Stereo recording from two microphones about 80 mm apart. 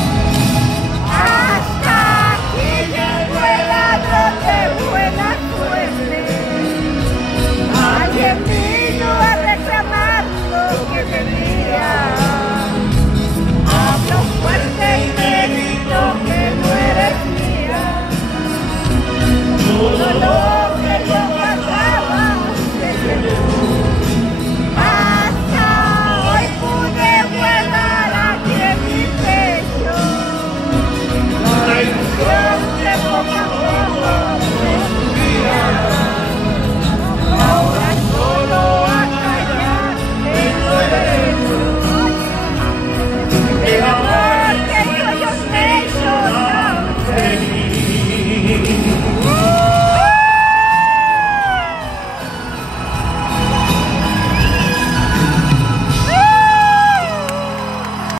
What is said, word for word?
Hasta que llegó el ladrón de buena suerte. Alguien vino a reclamar lo que tenía. Habló fuerte y me gritó que no eres mía. Todo lo que yo guardaba se llevó. Hasta hoy pude guardar aquí en mi pecho la ilusión que poco a poco me subía. Ahora solo a callar en lo derecho. El amor que yo me he hecho tan feliz.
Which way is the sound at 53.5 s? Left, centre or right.
Centre.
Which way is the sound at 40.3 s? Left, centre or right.
Centre.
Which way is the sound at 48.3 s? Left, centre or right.
Centre.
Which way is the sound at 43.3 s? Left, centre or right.
Left.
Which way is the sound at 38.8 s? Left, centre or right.
Centre.